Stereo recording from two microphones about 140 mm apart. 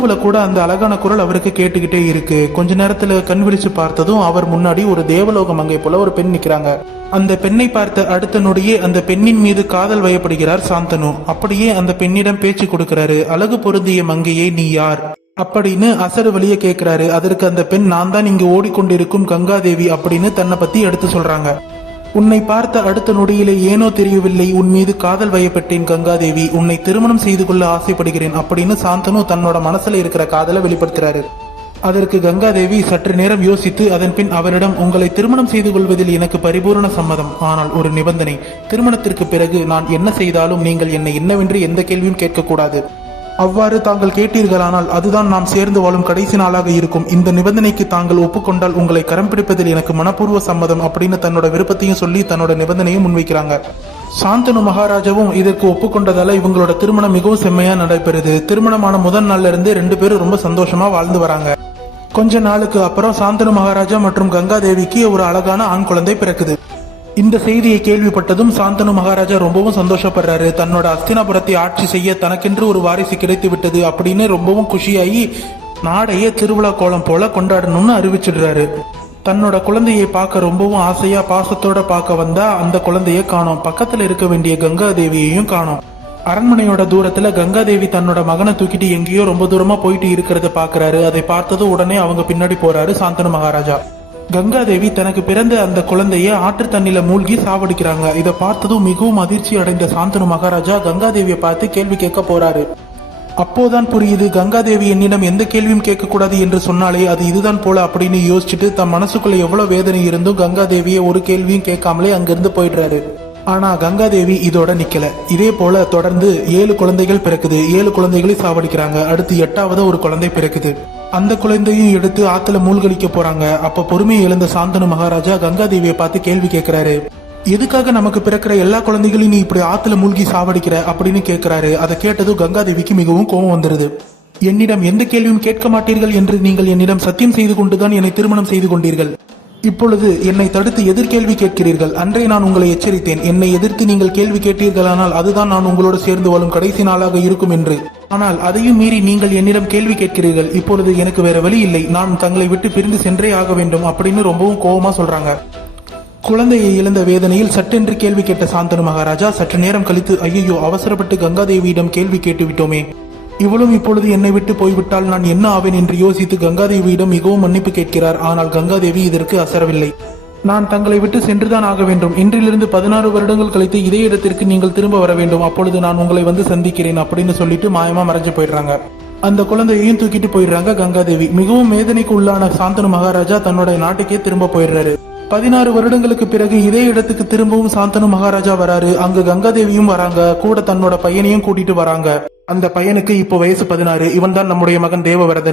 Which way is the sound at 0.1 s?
35° right (ahead or behind).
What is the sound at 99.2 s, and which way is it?
A man's voice, 45° right (ahead or behind).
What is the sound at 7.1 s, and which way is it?
A man's voice, 45° right (ahead or behind).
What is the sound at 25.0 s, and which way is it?
A man's voice, 35° right (ahead or behind).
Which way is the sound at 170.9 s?
40° right (ahead or behind).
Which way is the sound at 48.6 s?
35° right (ahead or behind).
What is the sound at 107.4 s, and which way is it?
Speech, 35° right (ahead or behind).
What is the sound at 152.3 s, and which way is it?
A man's voice, 45° right (ahead or behind).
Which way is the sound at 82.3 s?
40° right (ahead or behind).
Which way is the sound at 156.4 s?
40° right (ahead or behind).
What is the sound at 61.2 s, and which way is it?
A man's voice, 40° right (ahead or behind).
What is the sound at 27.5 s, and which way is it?
A man's voice, 40° right (ahead or behind).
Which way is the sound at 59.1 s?
40° right (ahead or behind).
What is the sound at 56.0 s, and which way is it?
A man's voice, 40° right (ahead or behind).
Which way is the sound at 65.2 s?
30° right (ahead or behind).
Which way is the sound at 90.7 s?
50° right (ahead or behind).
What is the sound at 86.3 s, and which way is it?
A man's voice, 45° right (ahead or behind).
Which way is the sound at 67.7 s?
50° right (ahead or behind).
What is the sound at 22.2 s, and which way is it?
A man's voice, 40° right (ahead or behind).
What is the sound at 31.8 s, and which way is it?
A man's voice, 50° right (ahead or behind).